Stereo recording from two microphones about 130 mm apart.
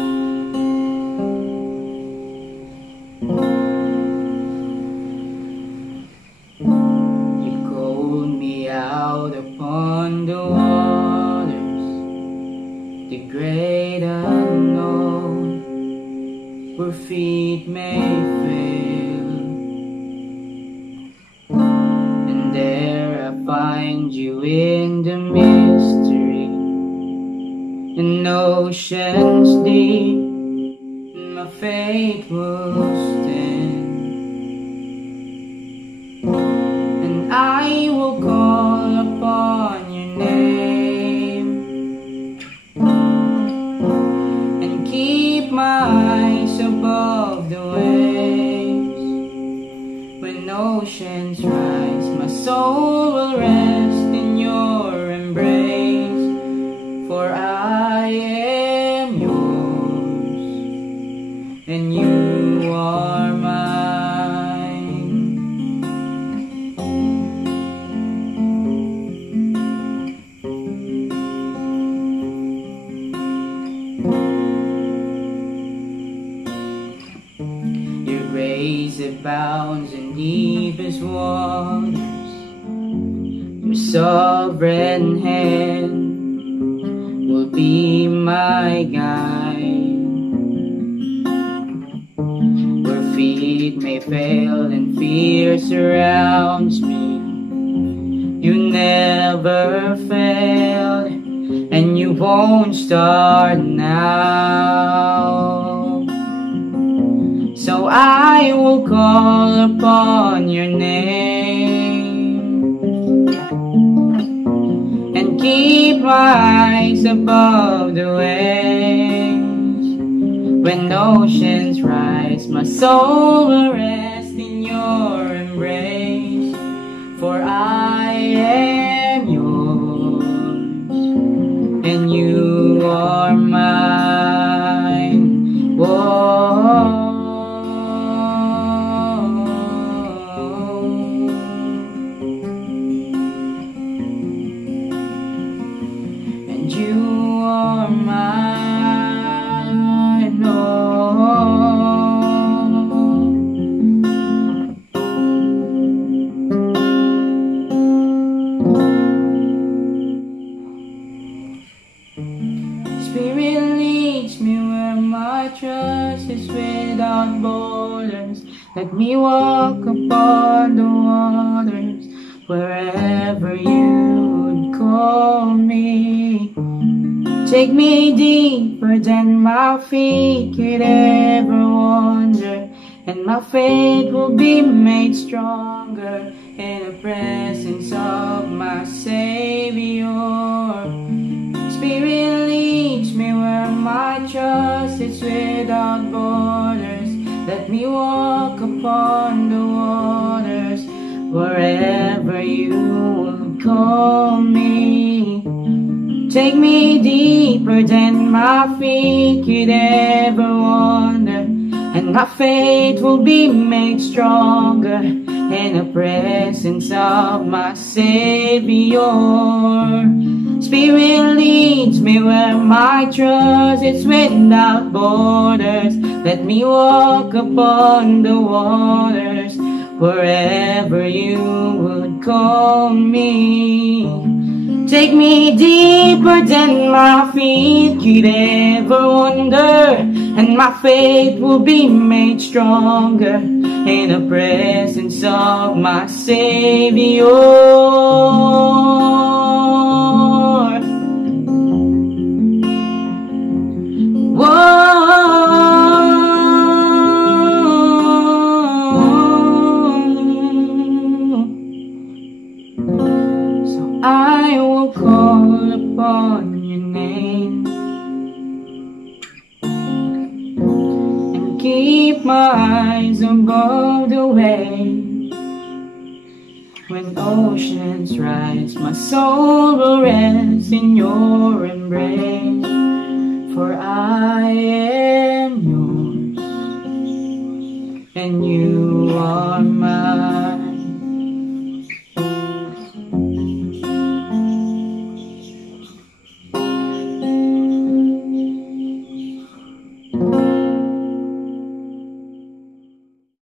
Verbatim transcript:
Out upon the waters, the great unknown, where feet may fail, and there I find you in the mystery, in oceans deep, my faith will stand, and I will call upon your name and keep my eyes above the waves. When oceans rise, my soul will rest in your embrace, for I am yours and you are mine. Your grace abounds in deepest waters, your sovereign hand will be my guide. Where feet may fail and fear surrounds me, you never fail and you won't start now. So I will call upon your name and keep my eyes above the waves. When oceans rise, my soul will rest in your embrace, for I am yours and you are mine. Whoa. You are mine, oh. Spirit leads me where my trust is without borders. Let me walk upon the waters wherever you would call me. Take me deeper than my feet could ever wander, and my faith will be made stronger in the presence of my Savior. Spirit leads me where my trust is without borders. Let me walk upon the waters wherever you will call me. Take me deeper than my feet could ever wander, and my faith will be made stronger in the presence of my Savior. Spirit leads me where my trust is without borders. Let me walk upon the waters wherever you would call me. Take me deeper than my feet could ever wander, and my faith will be made stronger in the presence of my Savior. So I will call upon your name and keep my eyes above the waves. When oceans rise, my soul will rest in your embrace. For I am yours, and you are mine.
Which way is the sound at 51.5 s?
10° right (ahead or behind).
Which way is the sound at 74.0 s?
15° left (ahead or behind).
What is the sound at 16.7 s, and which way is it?
Music, 10° right (ahead or behind).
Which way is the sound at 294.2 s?
Centre (ahead or behind).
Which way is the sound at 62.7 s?
10° right (ahead or behind).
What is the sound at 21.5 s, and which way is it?
Music, 15° left (ahead or behind).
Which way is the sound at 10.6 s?
10° right (ahead or behind).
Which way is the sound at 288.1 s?
15° right (ahead or behind).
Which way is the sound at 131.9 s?
10° right (ahead or behind).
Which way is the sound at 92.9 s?
10° right (ahead or behind).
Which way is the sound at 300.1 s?
20° left (ahead or behind).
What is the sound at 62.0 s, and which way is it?
Music, 15° left (ahead or behind).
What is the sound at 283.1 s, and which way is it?
Music, 15° right (ahead or behind).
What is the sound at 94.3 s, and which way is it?
Music, 10° right (ahead or behind).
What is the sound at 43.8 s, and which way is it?
Music, 15° left (ahead or behind).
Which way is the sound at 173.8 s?
10° left (ahead or behind).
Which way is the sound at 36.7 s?
5° left (ahead or behind).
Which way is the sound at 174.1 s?
5° right (ahead or behind).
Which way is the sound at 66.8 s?
10° left (ahead or behind).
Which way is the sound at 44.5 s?
10° right (ahead or behind).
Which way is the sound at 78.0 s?
10° right (ahead or behind).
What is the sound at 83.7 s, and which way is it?
Music, 10° right (ahead or behind).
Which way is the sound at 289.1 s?
15° right (ahead or behind).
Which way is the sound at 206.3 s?
10° right (ahead or behind).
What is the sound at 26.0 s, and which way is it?
Music, 10° right (ahead or behind).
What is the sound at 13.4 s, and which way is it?
Mantra, 10° right (ahead or behind).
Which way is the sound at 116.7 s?
10° right (ahead or behind).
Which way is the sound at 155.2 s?
15° left (ahead or behind).